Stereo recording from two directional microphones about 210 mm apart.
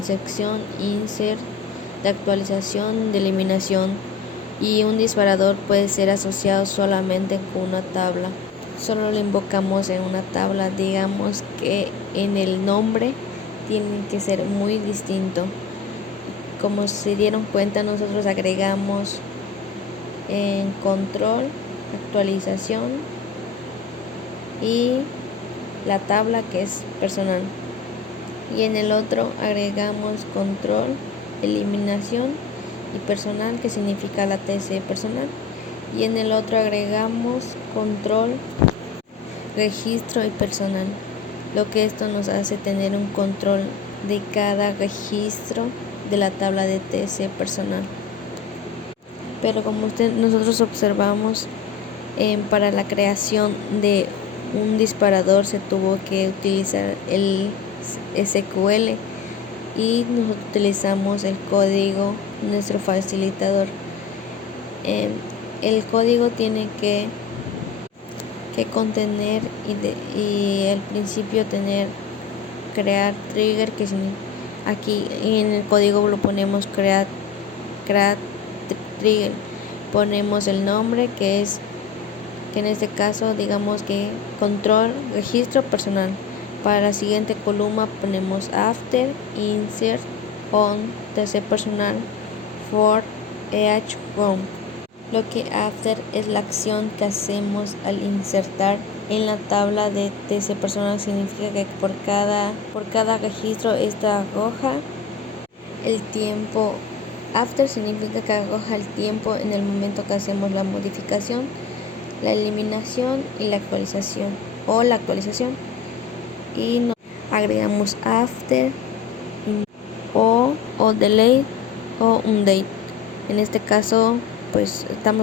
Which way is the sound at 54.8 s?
40° left (ahead or behind).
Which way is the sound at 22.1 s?
35° left (ahead or behind).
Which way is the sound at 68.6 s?
35° left (ahead or behind).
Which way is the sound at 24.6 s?
35° left (ahead or behind).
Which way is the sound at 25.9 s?
40° left (ahead or behind).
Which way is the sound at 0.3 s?
35° left (ahead or behind).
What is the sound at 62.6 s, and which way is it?
Speech, 35° left (ahead or behind).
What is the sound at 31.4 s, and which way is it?
Speech, 35° left (ahead or behind).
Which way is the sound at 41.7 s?
40° left (ahead or behind).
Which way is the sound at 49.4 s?
30° left (ahead or behind).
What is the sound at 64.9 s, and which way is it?
Speech, 35° left (ahead or behind).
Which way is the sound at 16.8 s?
35° left (ahead or behind).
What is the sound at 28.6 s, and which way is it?
Speech, 40° left (ahead or behind).